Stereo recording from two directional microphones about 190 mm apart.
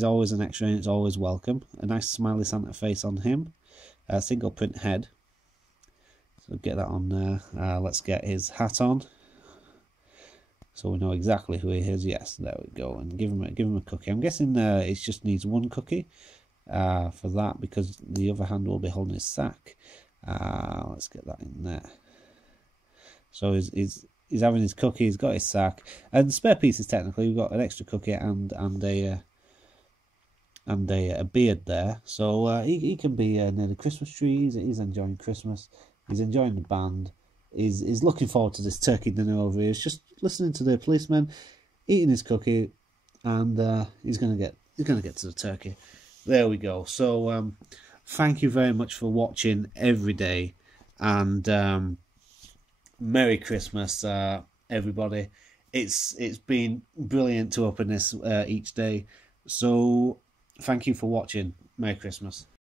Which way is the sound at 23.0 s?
5° right (ahead or behind).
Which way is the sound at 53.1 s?
5° right (ahead or behind).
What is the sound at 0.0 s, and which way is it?
Speech, 5° right (ahead or behind).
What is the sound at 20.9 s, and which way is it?
Speech, 5° right (ahead or behind).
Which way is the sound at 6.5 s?
5° right (ahead or behind).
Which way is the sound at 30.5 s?
5° right (ahead or behind).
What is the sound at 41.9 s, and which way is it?
Speech, 20° right (ahead or behind).